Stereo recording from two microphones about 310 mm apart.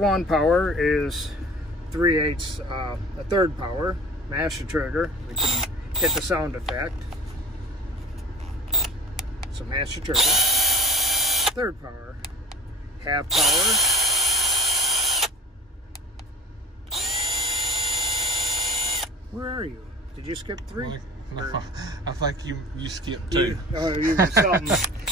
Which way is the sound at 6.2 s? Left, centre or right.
Centre.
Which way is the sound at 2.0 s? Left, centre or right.
Centre.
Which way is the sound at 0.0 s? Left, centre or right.
Centre.